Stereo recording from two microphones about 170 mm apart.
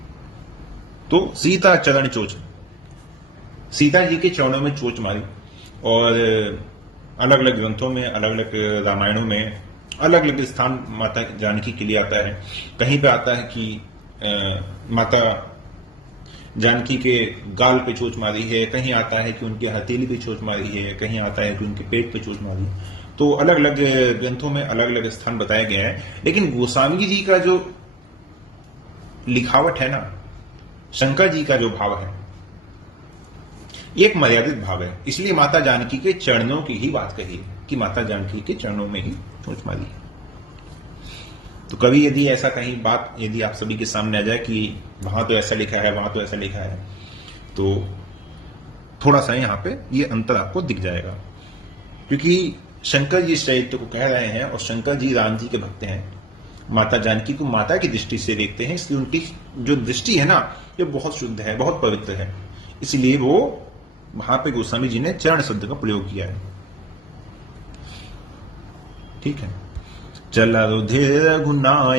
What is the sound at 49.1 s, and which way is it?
Speech, 30° right (ahead or behind).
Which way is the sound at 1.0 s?
30° right (ahead or behind).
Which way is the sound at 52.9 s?
30° right (ahead or behind).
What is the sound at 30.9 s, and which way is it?
A man's voice, 30° right (ahead or behind).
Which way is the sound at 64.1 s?
30° right (ahead or behind).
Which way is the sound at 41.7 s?
25° right (ahead or behind).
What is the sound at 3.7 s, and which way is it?
A man's voice, 25° right (ahead or behind).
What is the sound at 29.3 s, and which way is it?
Speech, 25° right (ahead or behind).